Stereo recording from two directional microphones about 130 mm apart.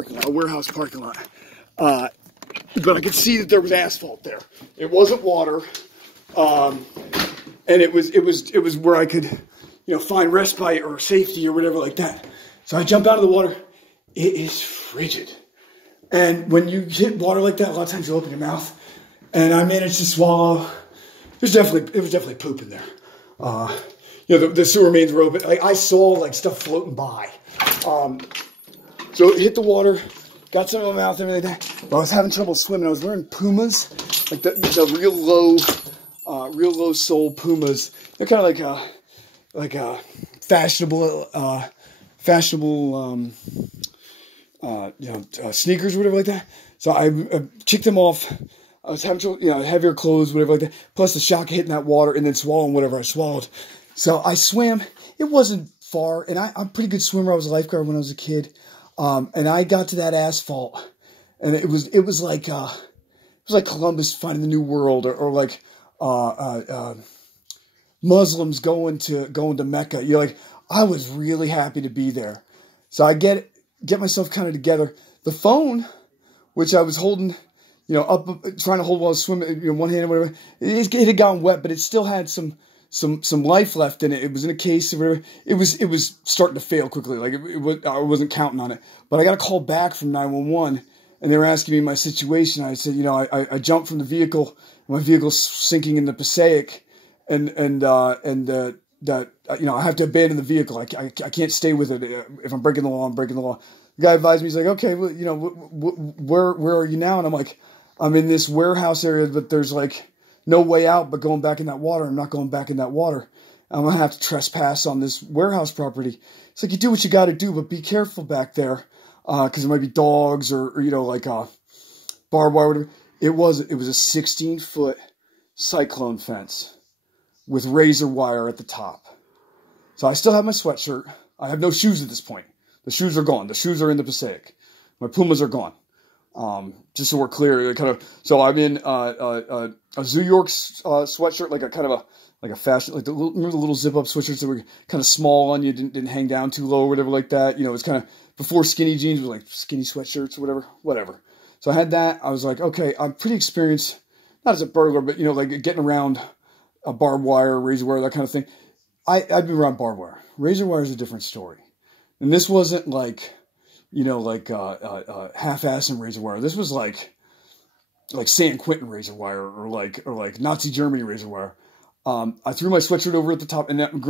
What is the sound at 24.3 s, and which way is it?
Speech, 60° left (ahead or behind).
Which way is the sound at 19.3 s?
50° left (ahead or behind).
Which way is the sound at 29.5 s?
45° left (ahead or behind).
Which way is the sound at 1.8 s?
85° left.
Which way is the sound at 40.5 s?
90° left.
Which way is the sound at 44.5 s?
70° left (ahead or behind).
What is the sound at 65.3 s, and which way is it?
Speech, 40° left (ahead or behind).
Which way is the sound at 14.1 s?
50° left (ahead or behind).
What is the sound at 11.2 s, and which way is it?
Speech, 40° left (ahead or behind).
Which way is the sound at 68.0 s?
40° left (ahead or behind).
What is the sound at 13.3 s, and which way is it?
Speech, 65° left (ahead or behind).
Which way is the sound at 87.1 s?
40° left (ahead or behind).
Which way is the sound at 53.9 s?
35° left (ahead or behind).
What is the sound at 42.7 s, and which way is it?
Speech, 50° left (ahead or behind).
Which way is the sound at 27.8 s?
55° left (ahead or behind).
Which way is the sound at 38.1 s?
40° left (ahead or behind).